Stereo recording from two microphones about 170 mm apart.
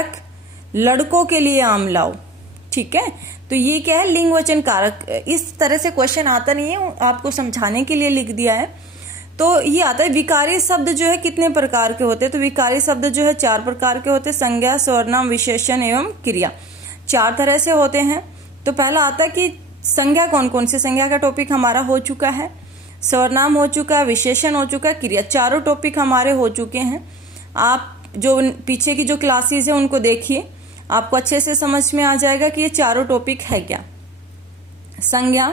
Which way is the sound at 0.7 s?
15° right (ahead or behind).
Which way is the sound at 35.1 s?
20° right (ahead or behind).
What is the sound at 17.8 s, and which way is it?
A woman's voice, 20° right (ahead or behind).